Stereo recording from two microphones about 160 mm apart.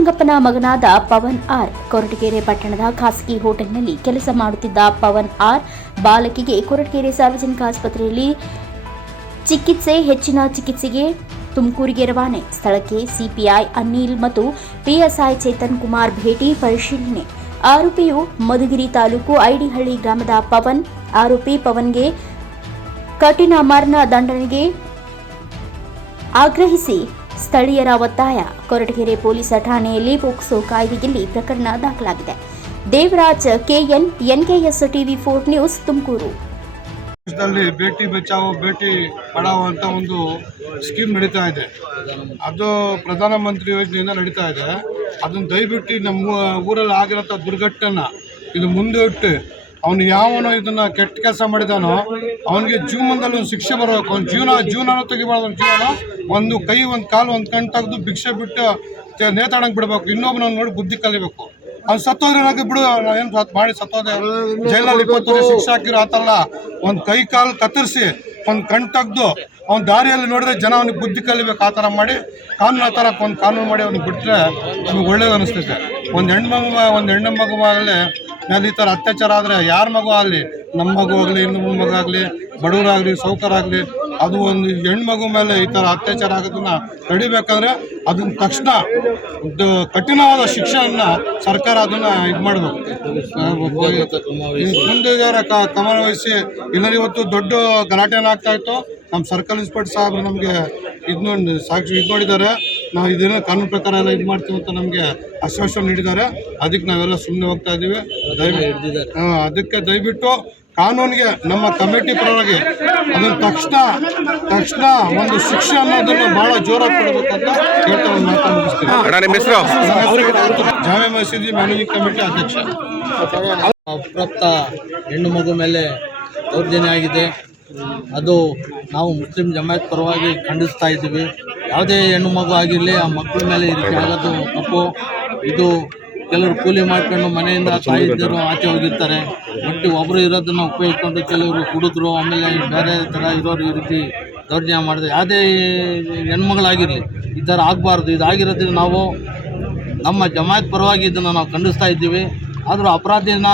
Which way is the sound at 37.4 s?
25° left (ahead or behind).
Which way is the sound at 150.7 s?
30° left (ahead or behind).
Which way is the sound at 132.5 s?
35° left (ahead or behind).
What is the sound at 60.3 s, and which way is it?
A man's voice, 40° left (ahead or behind).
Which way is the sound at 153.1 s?
35° left (ahead or behind).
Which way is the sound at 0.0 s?
Centre (ahead or behind).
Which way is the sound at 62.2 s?
30° left (ahead or behind).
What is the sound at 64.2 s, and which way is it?
A man's voice, 15° left (ahead or behind).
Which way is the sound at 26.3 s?
10° right (ahead or behind).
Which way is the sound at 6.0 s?
10° right (ahead or behind).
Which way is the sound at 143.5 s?
30° left (ahead or behind).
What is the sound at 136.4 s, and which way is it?
A man's voice, 35° left (ahead or behind).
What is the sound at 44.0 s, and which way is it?
A man's voice, 30° left (ahead or behind).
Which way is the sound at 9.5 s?
5° right (ahead or behind).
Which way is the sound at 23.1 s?
10° right (ahead or behind).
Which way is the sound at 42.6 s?
25° left (ahead or behind).